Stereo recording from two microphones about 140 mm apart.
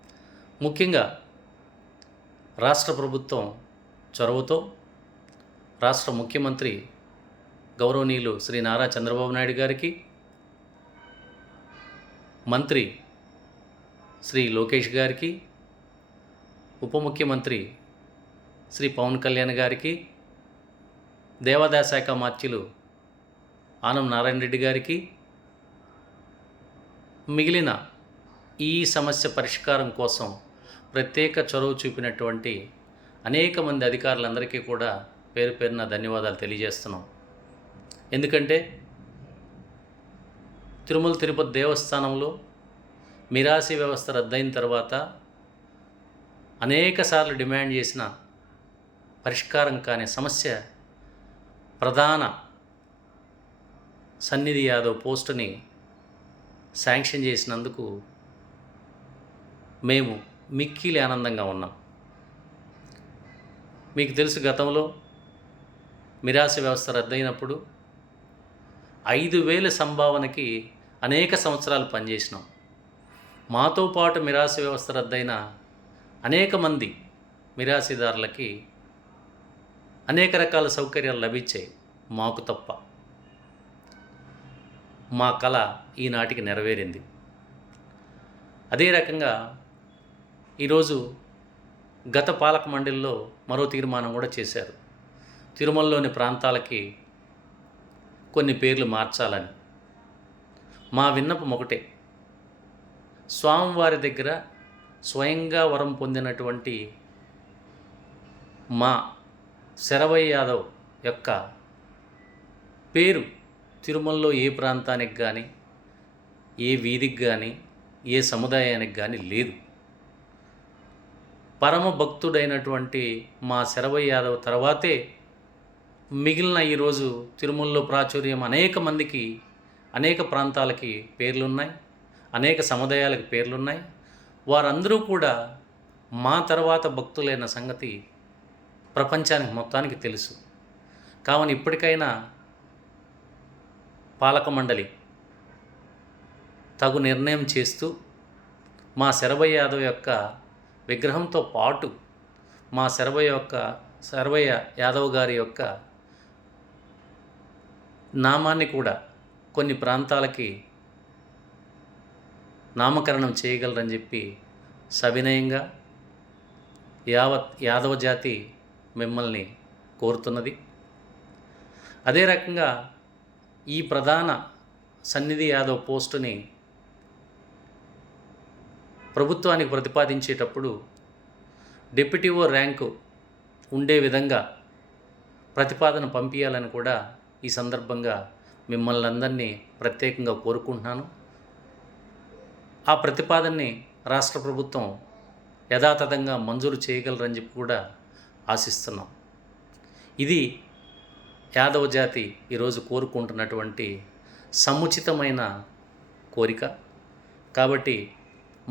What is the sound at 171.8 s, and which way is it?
A man's voice, 15° left (ahead or behind).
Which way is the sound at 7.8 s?
10° left (ahead or behind).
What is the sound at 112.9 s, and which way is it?
A man's voice, 15° left (ahead or behind).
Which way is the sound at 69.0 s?
5° left (ahead or behind).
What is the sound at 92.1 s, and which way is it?
Speech, 10° left (ahead or behind).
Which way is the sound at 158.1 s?
15° left (ahead or behind).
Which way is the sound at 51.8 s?
10° left (ahead or behind).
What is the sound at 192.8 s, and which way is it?
Speech, 15° left (ahead or behind).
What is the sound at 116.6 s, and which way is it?
Speech, 15° left (ahead or behind).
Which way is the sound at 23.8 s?
10° left (ahead or behind).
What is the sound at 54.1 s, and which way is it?
Speech, 10° left (ahead or behind).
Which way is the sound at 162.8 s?
15° left (ahead or behind).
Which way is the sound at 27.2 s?
10° left (ahead or behind).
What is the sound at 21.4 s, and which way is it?
Speech, 5° left (ahead or behind).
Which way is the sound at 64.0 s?
10° left (ahead or behind).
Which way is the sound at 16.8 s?
10° left (ahead or behind).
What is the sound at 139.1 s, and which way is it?
Speech, 15° left (ahead or behind).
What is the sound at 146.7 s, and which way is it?
Speech, 15° left (ahead or behind).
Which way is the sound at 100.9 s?
15° left (ahead or behind).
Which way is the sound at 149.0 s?
15° left (ahead or behind).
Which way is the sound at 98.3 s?
15° left (ahead or behind).